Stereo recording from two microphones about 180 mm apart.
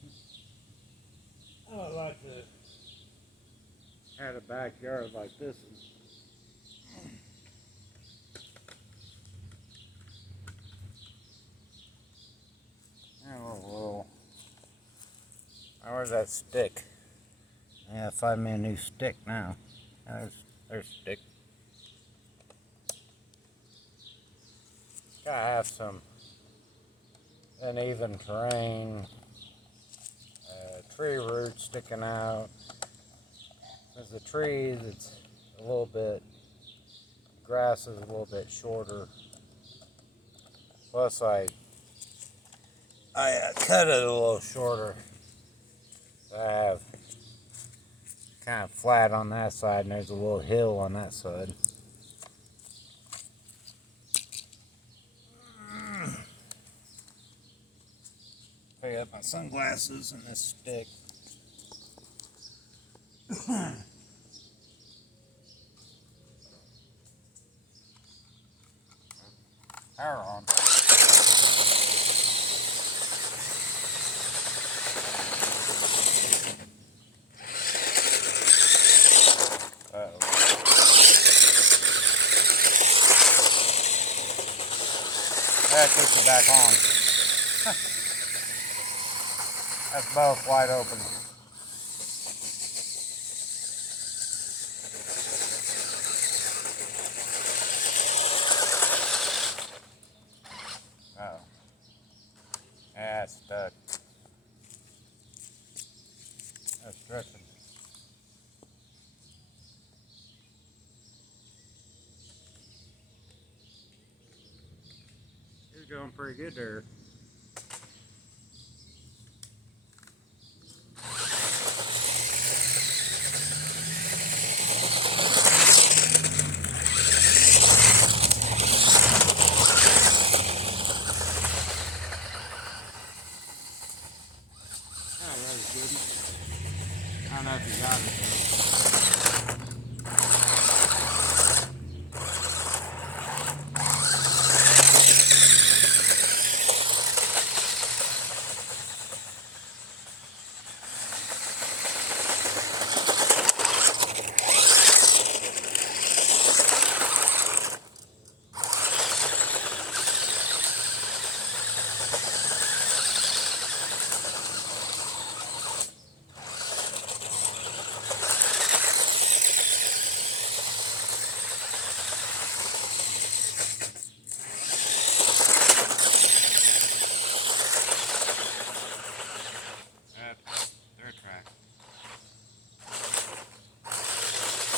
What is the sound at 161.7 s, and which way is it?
Vehicle, 10° left (ahead or behind).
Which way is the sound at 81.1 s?
65° right (ahead or behind).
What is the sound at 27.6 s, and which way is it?
Speech, 25° left (ahead or behind).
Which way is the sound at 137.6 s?
50° right (ahead or behind).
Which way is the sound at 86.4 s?
60° right (ahead or behind).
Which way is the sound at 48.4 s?
20° left (ahead or behind).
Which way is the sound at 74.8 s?
5° left (ahead or behind).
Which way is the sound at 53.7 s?
35° left (ahead or behind).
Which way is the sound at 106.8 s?
20° left (ahead or behind).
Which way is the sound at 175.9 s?
25° right (ahead or behind).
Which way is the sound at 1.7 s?
25° left (ahead or behind).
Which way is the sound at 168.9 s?
30° right (ahead or behind).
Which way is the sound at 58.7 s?
40° left (ahead or behind).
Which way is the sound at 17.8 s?
20° left (ahead or behind).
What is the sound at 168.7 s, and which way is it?
Vehicle, 10° right (ahead or behind).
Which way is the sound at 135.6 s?
30° right (ahead or behind).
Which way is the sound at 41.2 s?
25° left (ahead or behind).